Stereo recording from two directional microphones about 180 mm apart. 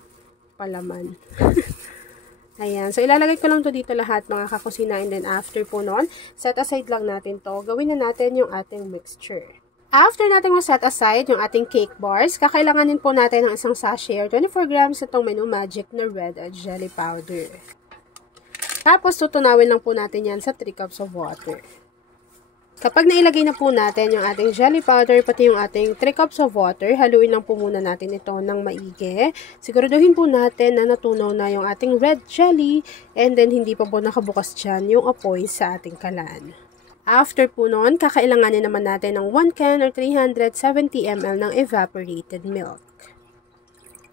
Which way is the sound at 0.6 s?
25° left (ahead or behind).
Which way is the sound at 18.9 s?
35° left (ahead or behind).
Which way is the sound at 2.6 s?
40° left (ahead or behind).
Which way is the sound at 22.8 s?
40° left (ahead or behind).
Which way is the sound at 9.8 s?
25° left (ahead or behind).